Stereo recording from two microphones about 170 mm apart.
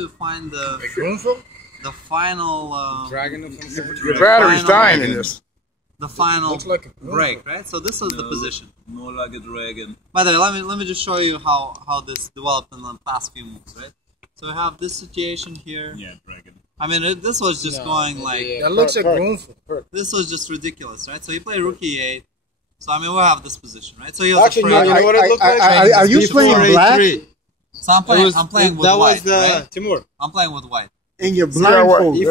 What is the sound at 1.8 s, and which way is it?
Speech, 30° right (ahead or behind).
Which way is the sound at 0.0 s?
30° right (ahead or behind).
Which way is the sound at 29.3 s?
60° left (ahead or behind).